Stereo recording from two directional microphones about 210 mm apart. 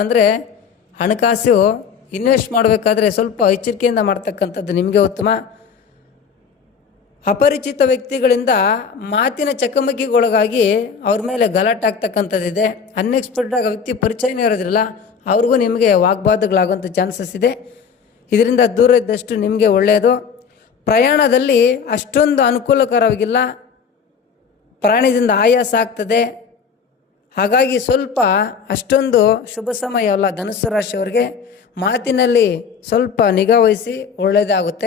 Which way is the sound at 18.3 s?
55° left (ahead or behind).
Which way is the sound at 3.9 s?
55° left (ahead or behind).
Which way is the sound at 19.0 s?
55° left (ahead or behind).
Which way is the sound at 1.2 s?
35° left (ahead or behind).